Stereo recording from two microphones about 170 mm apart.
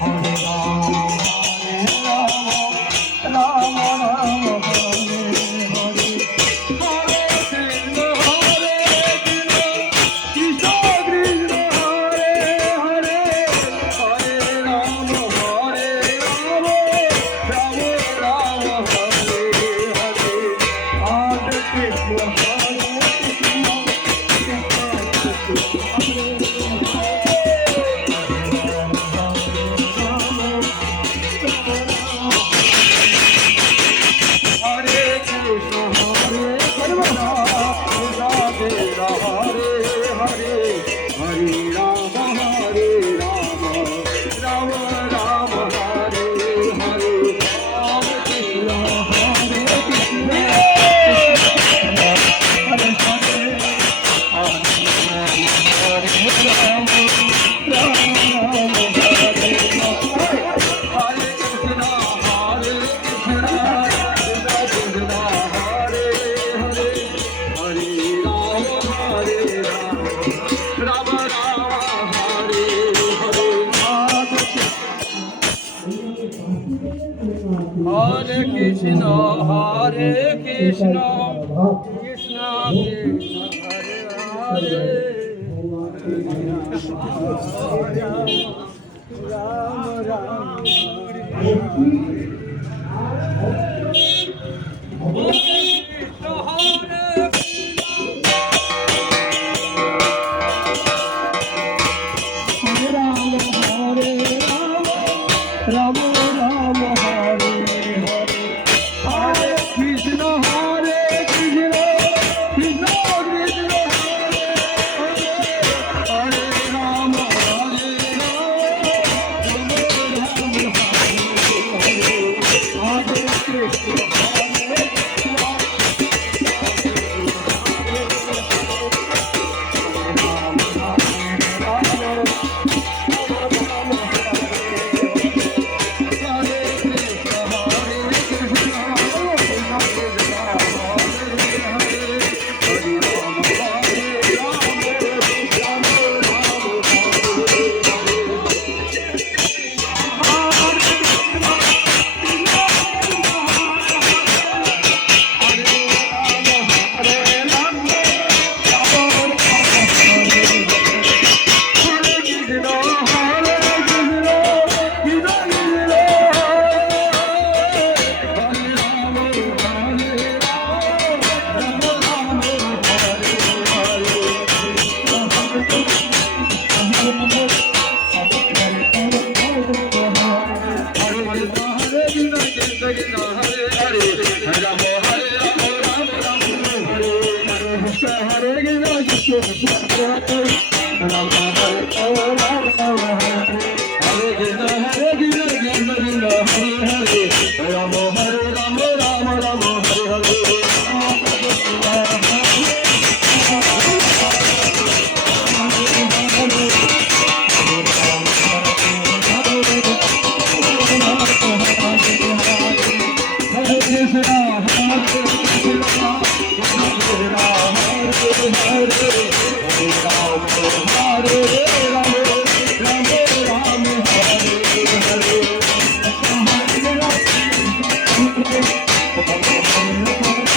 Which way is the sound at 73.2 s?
25° right (ahead or behind).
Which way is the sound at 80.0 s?
65° left (ahead or behind).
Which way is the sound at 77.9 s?
25° left (ahead or behind).